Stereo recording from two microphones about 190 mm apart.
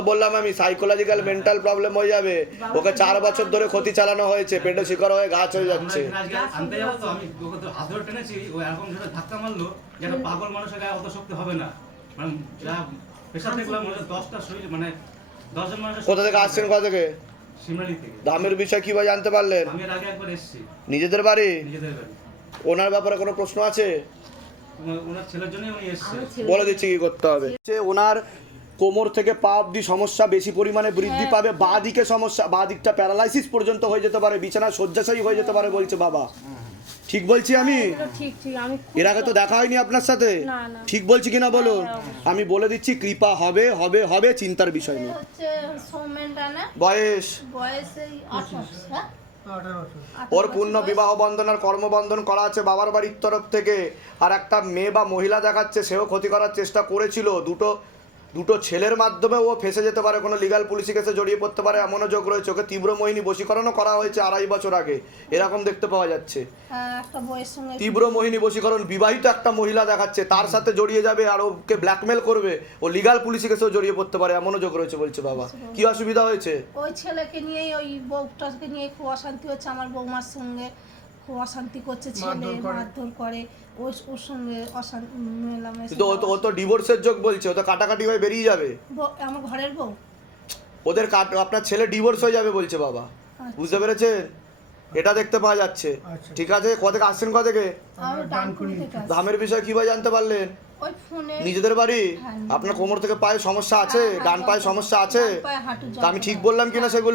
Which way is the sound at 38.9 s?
40° right (ahead or behind).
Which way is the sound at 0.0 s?
45° left (ahead or behind).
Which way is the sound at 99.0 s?
55° left (ahead or behind).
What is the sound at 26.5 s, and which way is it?
A man's voice, 40° left (ahead or behind).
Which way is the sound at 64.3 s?
50° left (ahead or behind).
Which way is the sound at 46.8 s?
50° left (ahead or behind).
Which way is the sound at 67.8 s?
55° left (ahead or behind).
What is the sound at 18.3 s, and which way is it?
A man's voice, 45° left (ahead or behind).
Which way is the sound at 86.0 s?
50° left (ahead or behind).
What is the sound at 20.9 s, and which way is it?
A man's voice, 45° left (ahead or behind).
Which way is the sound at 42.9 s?
40° right (ahead or behind).